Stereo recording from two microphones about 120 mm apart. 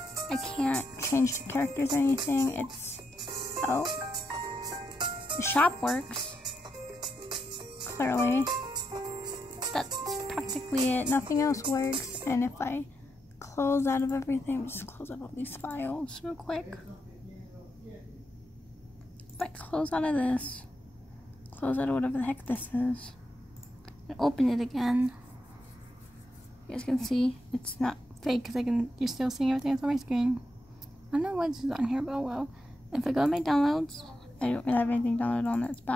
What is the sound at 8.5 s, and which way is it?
Music, 40° right (ahead or behind).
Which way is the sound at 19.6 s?
10° left (ahead or behind).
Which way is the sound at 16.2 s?
5° left (ahead or behind).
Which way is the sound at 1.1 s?
25° left (ahead or behind).